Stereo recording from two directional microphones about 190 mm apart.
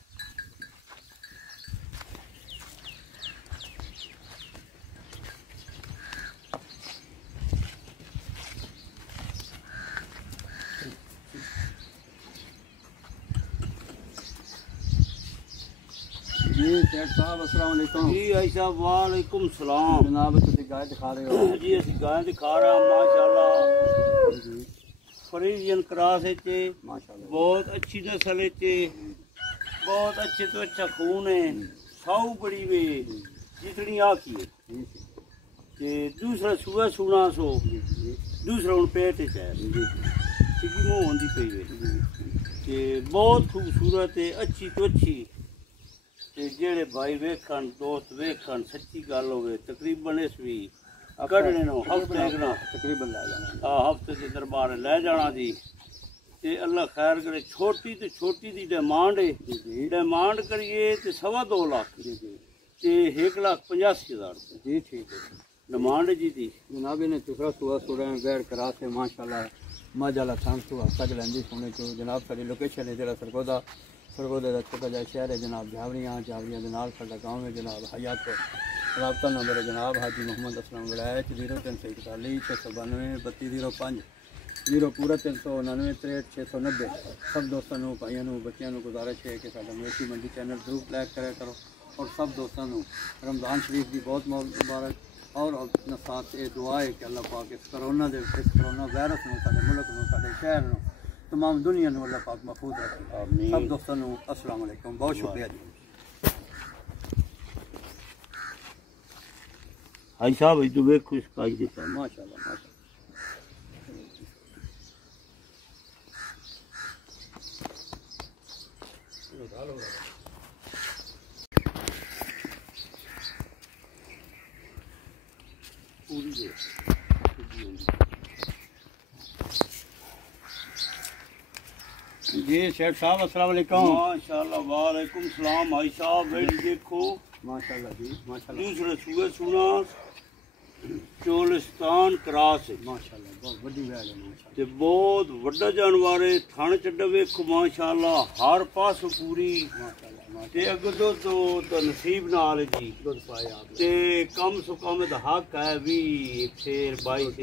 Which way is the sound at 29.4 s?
55° right (ahead or behind).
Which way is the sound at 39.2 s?
25° right (ahead or behind).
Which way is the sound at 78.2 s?
65° right (ahead or behind).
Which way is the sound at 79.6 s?
10° left (ahead or behind).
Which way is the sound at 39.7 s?
60° right (ahead or behind).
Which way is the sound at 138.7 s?
20° right (ahead or behind).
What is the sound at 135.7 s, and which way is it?
Speech, 20° right (ahead or behind).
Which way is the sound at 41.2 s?
55° right (ahead or behind).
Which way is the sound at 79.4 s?
50° right (ahead or behind).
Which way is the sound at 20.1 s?
15° left (ahead or behind).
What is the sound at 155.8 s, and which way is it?
Speech, 5° right (ahead or behind).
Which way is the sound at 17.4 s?
20° left (ahead or behind).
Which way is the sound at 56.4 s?
5° right (ahead or behind).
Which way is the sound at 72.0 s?
10° left (ahead or behind).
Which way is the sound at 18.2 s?
25° right (ahead or behind).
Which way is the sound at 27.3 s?
35° right (ahead or behind).